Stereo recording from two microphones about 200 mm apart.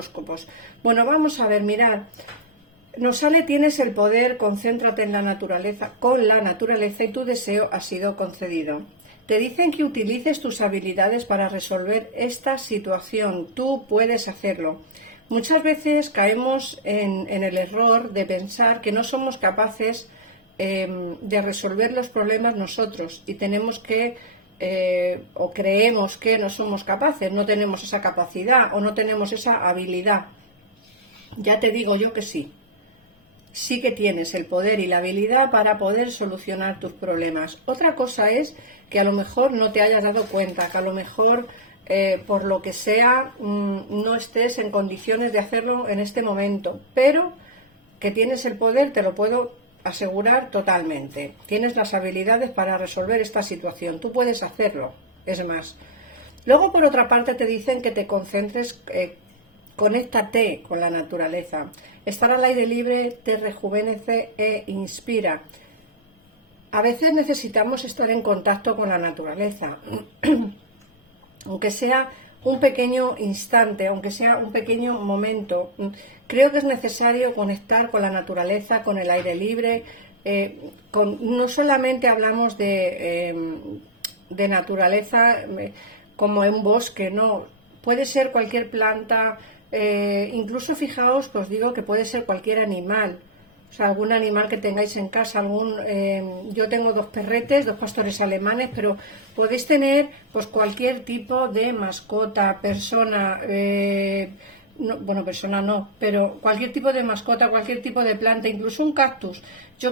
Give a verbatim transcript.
horóscopos. Bueno, vamos a ver, mirad, nos sale: tienes el poder, concéntrate en la naturaleza, con la naturaleza y tu deseo ha sido concedido. Te dicen que utilices tus habilidades para resolver esta situación, tú puedes hacerlo. Muchas veces caemos en, en el error de pensar que no somos capaces eh, de resolver los problemas nosotros y tenemos que Eh, o creemos que no somos capaces, no tenemos esa capacidad o no tenemos esa habilidad. Ya te digo yo que sí, sí que tienes el poder y la habilidad para poder solucionar tus problemas. Otra cosa es que a lo mejor no te hayas dado cuenta, que a lo mejor eh, por lo que sea mmm, no estés en condiciones de hacerlo en este momento, pero que tienes el poder, te lo puedo asegurar totalmente. Tienes las habilidades para resolver esta situación, tú puedes hacerlo, es más. Luego, por otra parte, te dicen que te concentres, eh, conéctate con la naturaleza. Estar al aire libre te rejuvenece e inspira. A veces necesitamos estar en contacto con la naturaleza, aunque sea un pequeño instante, aunque sea un pequeño momento. Creo que es necesario conectar con la naturaleza, con el aire libre. Eh, con, no solamente hablamos de, eh, de naturaleza eh, como en un bosque, no. Puede ser cualquier planta, eh, incluso fijaos, pues digo que puede ser cualquier animal. O sea, algún animal que tengáis en casa, algún, eh, yo tengo dos perretes, dos pastores alemanes, pero podéis tener pues cualquier tipo de mascota, persona, eh, no, bueno, persona no, pero cualquier tipo de mascota, cualquier tipo de planta, incluso un cactus. Yo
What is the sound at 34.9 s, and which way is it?
Speech, 45° right (ahead or behind).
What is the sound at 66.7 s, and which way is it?
A woman's voice, 45° right (ahead or behind).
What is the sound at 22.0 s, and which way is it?
Speech, 45° right (ahead or behind).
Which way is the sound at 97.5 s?
45° right (ahead or behind).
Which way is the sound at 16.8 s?
45° right (ahead or behind).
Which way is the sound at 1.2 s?
45° right (ahead or behind).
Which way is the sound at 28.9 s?
40° right (ahead or behind).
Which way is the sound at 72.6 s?
45° right (ahead or behind).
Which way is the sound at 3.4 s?
45° right (ahead or behind).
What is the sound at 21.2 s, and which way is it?
Speech, 45° right (ahead or behind).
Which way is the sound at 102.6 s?
45° right (ahead or behind).